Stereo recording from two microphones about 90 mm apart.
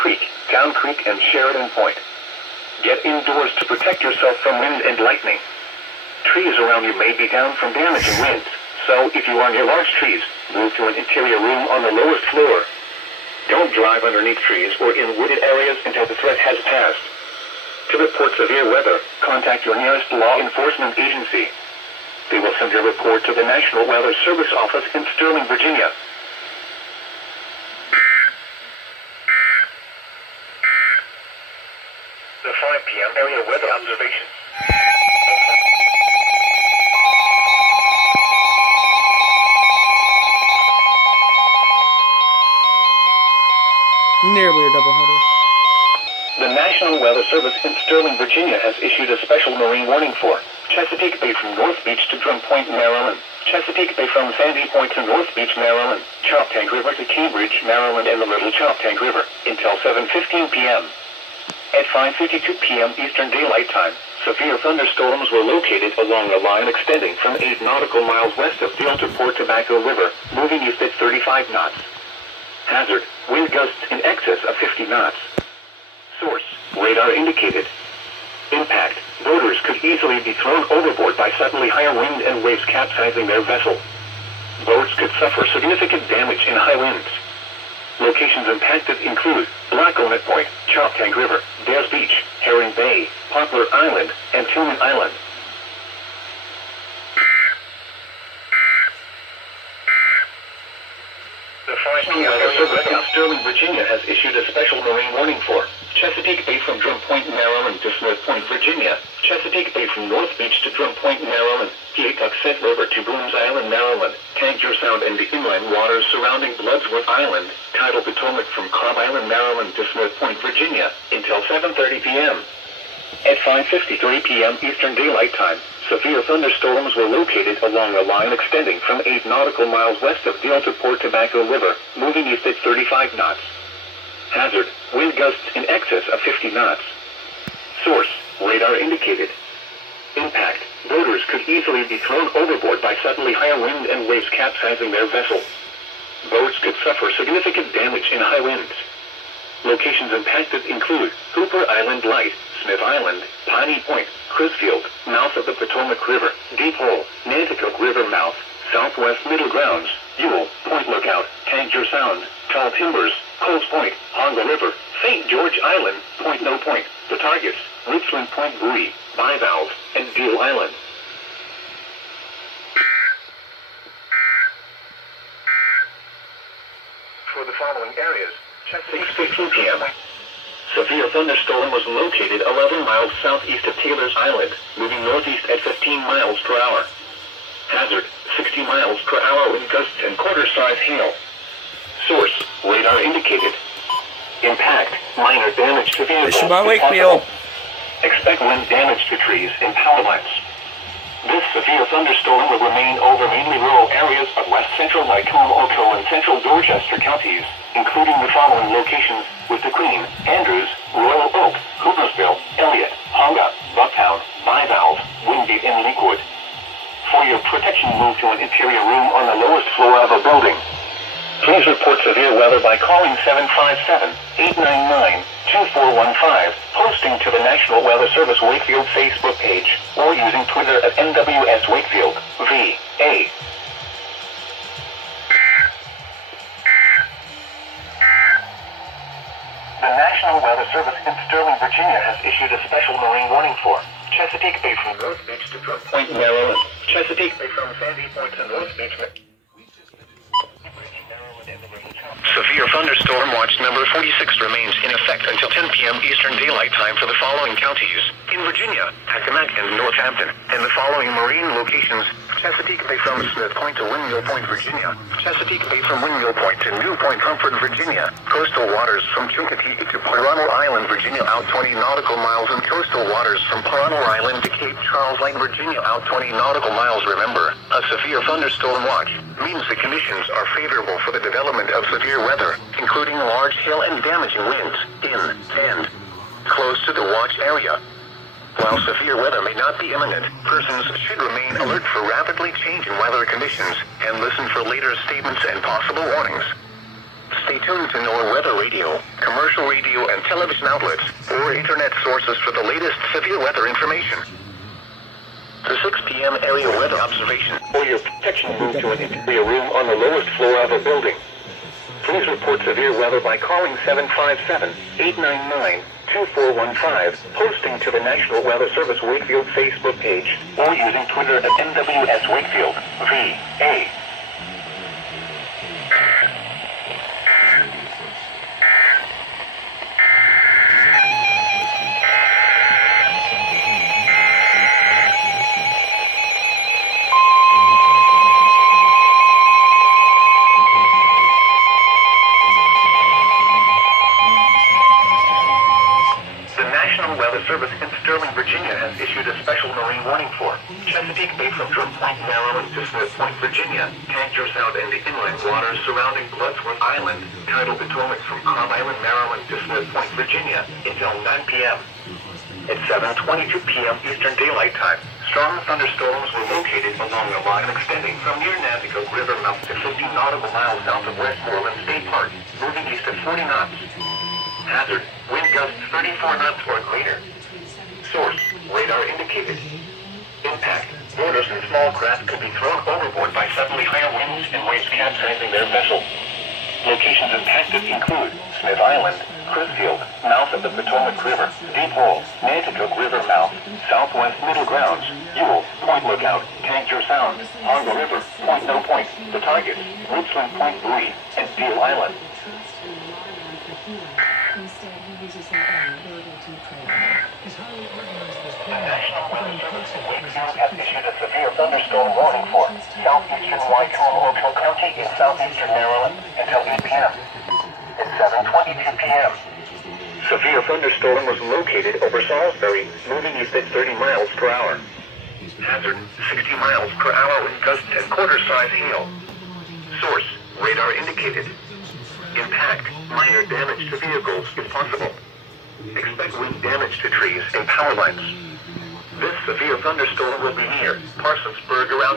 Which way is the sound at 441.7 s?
Centre (ahead or behind).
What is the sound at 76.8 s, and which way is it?
Speech, 15° left (ahead or behind).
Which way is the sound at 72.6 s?
20° left (ahead or behind).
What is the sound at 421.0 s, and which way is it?
Speech, 25° left (ahead or behind).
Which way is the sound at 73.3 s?
35° left (ahead or behind).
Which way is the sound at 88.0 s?
35° left (ahead or behind).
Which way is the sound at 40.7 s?
65° left (ahead or behind).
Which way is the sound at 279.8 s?
15° left (ahead or behind).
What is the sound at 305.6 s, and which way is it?
Speech, 5° left (ahead or behind).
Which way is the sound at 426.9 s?
20° left (ahead or behind).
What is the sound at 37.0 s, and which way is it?
Alarm clock, 10° right (ahead or behind).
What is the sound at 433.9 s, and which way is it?
Speech, 15° left (ahead or behind).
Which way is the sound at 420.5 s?
40° left (ahead or behind).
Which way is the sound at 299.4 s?
65° left (ahead or behind).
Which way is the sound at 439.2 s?
20° left (ahead or behind).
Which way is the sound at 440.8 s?
20° left (ahead or behind).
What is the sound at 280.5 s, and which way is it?
Speech, 20° left (ahead or behind).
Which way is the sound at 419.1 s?
80° left.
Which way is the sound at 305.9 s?
20° left (ahead or behind).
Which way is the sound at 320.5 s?
75° left (ahead or behind).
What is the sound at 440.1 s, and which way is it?
Speech, 30° left (ahead or behind).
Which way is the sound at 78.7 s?
25° left (ahead or behind).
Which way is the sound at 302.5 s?
Centre (ahead or behind).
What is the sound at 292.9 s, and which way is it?
Speech, 5° left (ahead or behind).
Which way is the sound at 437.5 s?
5° left (ahead or behind).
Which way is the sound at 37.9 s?
15° right (ahead or behind).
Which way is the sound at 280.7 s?
Centre (ahead or behind).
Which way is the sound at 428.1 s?
50° left (ahead or behind).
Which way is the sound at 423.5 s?
35° left (ahead or behind).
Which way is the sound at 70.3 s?
25° left (ahead or behind).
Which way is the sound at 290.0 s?
30° left (ahead or behind).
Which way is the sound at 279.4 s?
20° left (ahead or behind).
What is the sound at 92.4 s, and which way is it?
Speech, 35° left (ahead or behind).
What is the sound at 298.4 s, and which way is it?
Speech, 35° left (ahead or behind).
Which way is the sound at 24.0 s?
20° left (ahead or behind).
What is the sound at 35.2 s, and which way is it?
Alarm clock, 20° right (ahead or behind).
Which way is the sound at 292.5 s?
25° left (ahead or behind).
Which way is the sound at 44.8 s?
80° left.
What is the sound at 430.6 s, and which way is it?
Speech, 15° left (ahead or behind).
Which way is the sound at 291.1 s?
Centre (ahead or behind).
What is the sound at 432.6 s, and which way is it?
Speech, 5° left (ahead or behind).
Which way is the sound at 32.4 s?
5° left (ahead or behind).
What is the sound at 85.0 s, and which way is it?
Speech, 25° left (ahead or behind).